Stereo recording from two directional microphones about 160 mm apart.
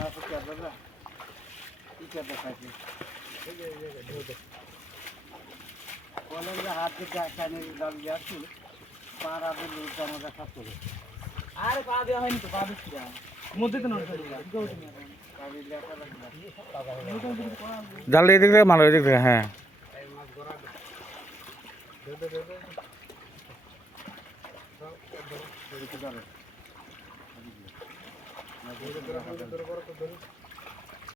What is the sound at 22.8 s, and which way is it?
Trickle, 40° left (ahead or behind).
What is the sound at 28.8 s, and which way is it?
Speech, 15° left (ahead or behind).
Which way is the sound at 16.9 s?
15° left (ahead or behind).